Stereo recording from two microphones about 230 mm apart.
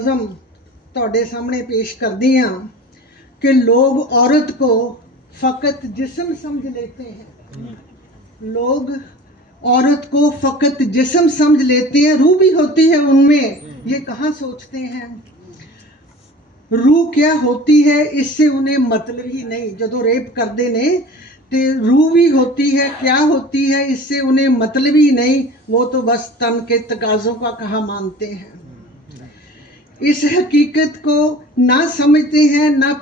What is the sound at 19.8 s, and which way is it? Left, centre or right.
Speech, left.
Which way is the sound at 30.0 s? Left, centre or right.
Left.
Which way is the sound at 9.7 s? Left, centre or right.
Left.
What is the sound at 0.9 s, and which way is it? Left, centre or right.
Speech, left.